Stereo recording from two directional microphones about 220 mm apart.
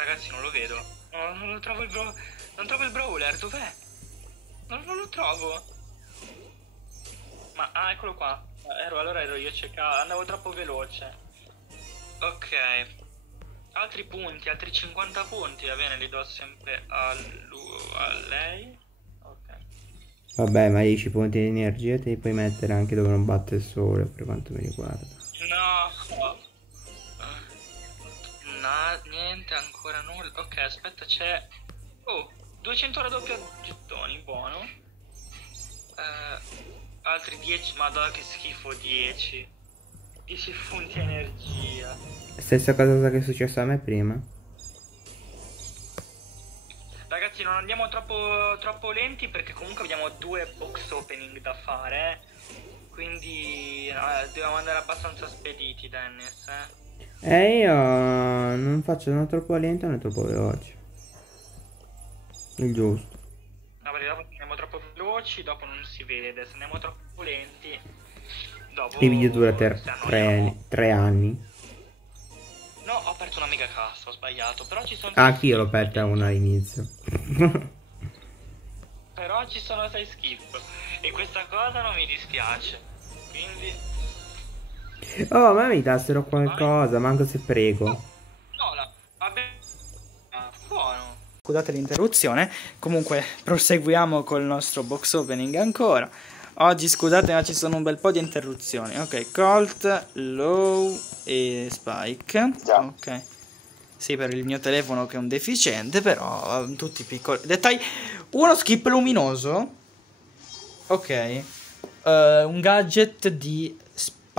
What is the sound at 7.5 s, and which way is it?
Speech, 45° right (ahead or behind).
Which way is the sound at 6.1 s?
25° right (ahead or behind).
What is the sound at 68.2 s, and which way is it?
Music, 45° right (ahead or behind).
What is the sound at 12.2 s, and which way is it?
Speech, 45° right (ahead or behind).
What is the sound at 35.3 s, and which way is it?
Shatter, 50° right (ahead or behind).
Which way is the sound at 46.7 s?
45° right (ahead or behind).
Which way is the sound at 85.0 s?
10° left (ahead or behind).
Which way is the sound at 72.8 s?
50° right (ahead or behind).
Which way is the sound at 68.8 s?
45° right (ahead or behind).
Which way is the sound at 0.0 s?
50° right (ahead or behind).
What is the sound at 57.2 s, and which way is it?
Speech, 5° left (ahead or behind).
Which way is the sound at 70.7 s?
10° left (ahead or behind).